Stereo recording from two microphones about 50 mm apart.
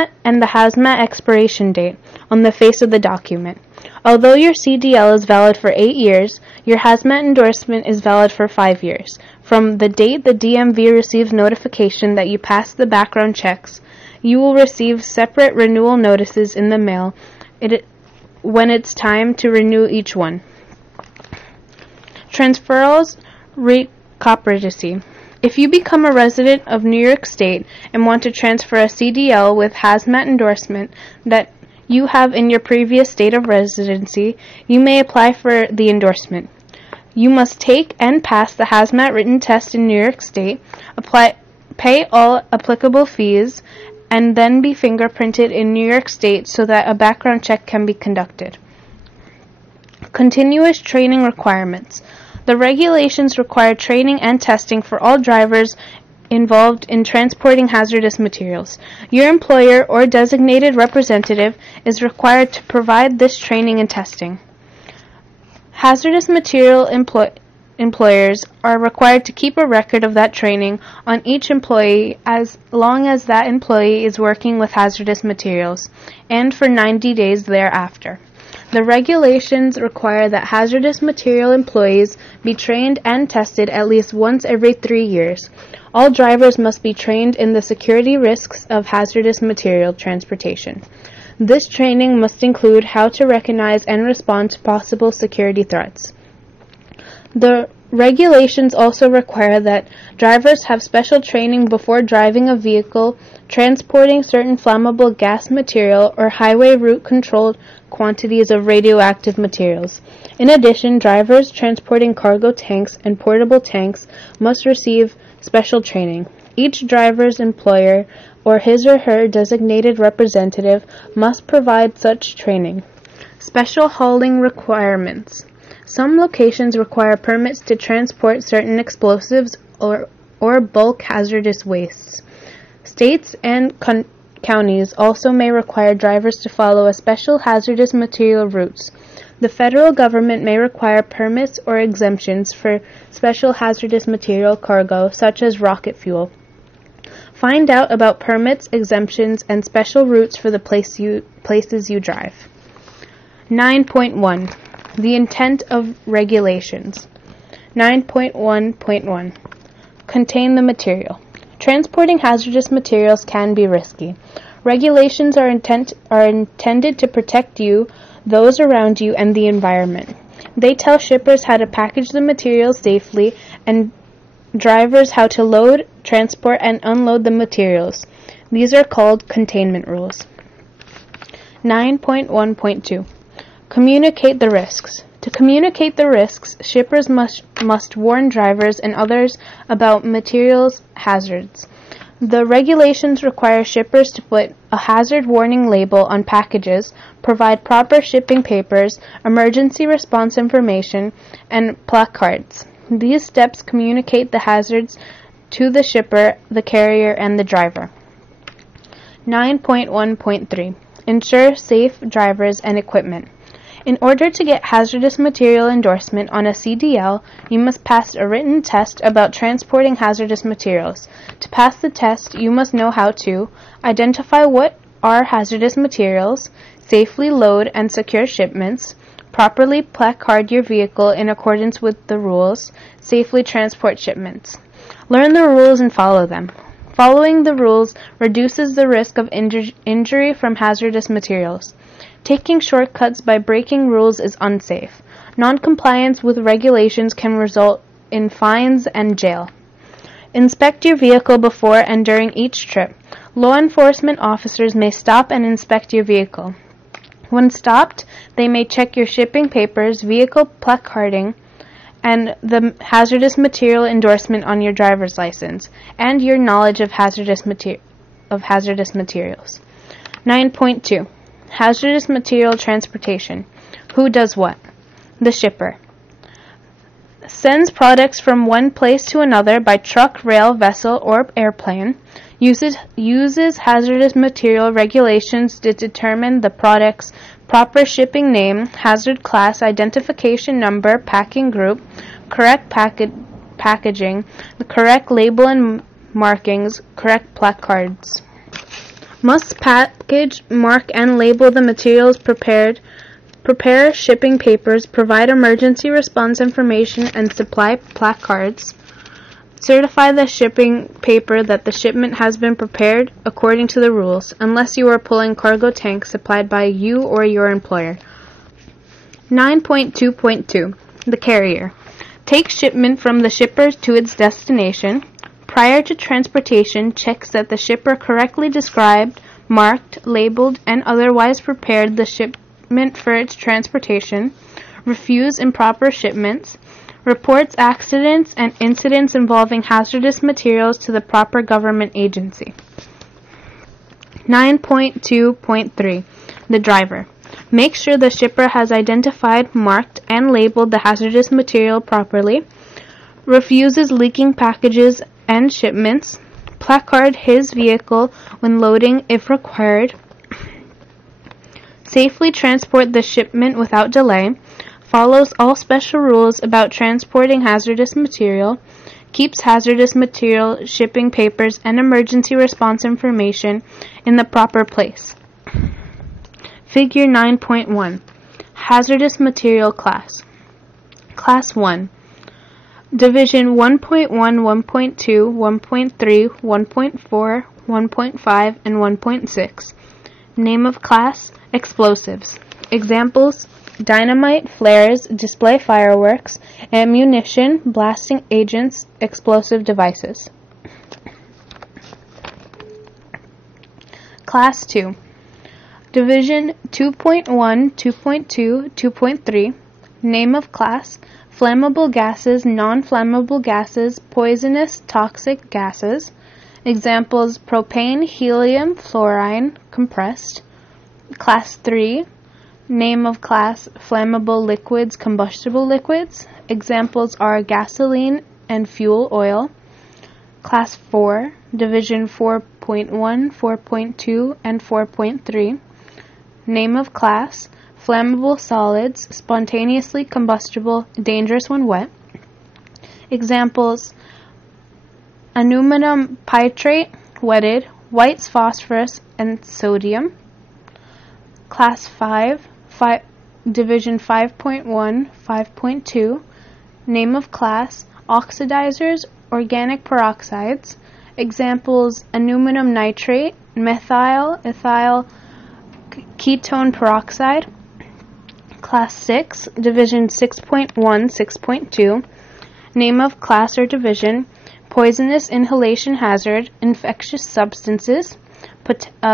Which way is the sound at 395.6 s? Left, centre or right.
Centre.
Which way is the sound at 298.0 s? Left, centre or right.
Centre.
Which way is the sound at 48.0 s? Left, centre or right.
Centre.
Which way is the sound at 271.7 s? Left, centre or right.
Centre.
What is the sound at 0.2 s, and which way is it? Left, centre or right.
Speech, centre.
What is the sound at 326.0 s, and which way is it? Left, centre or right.
Speech, left.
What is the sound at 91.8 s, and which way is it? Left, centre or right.
Speech, left.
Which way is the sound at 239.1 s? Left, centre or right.
Centre.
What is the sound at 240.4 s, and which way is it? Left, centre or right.
Speech, centre.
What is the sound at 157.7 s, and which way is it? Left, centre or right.
Speech, centre.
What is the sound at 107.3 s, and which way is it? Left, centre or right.
A woman's voice, left.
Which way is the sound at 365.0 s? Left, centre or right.
Left.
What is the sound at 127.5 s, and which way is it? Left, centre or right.
A woman's voice, centre.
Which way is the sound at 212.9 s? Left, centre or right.
Centre.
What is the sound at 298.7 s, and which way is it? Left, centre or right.
Speech, centre.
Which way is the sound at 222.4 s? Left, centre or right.
Centre.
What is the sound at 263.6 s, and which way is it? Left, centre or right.
A woman's voice, centre.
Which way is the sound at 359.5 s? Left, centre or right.
Centre.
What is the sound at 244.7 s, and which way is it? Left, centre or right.
Speech, centre.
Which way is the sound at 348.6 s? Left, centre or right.
Left.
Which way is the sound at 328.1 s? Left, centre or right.
Centre.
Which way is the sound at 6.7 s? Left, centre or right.
Centre.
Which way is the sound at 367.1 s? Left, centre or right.
Centre.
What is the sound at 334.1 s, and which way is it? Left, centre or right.
Speech, centre.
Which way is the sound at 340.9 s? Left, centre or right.
Centre.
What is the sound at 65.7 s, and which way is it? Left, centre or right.
A woman's voice, centre.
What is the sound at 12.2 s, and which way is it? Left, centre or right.
Speech, centre.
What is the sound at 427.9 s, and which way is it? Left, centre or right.
A woman's voice, centre.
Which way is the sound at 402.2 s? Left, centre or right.
Centre.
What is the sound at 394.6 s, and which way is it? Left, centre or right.
Speech, centre.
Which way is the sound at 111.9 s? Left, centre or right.
Centre.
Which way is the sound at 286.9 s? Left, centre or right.
Centre.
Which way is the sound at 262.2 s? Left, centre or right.
Centre.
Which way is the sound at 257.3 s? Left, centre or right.
Centre.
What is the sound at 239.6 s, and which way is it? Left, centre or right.
A woman's voice, centre.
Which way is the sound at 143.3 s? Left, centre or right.
Left.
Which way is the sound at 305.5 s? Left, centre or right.
Centre.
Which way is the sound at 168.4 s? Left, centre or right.
Centre.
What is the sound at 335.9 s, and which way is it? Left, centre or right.
Speech, left.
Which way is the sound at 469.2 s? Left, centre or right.
Centre.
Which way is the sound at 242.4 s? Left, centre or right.
Centre.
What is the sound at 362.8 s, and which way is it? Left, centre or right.
Speech, centre.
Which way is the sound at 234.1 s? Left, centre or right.
Centre.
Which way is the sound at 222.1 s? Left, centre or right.
Left.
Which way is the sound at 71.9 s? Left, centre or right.
Centre.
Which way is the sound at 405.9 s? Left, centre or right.
Centre.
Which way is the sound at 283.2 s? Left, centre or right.
Centre.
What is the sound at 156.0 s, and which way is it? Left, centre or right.
Speech, centre.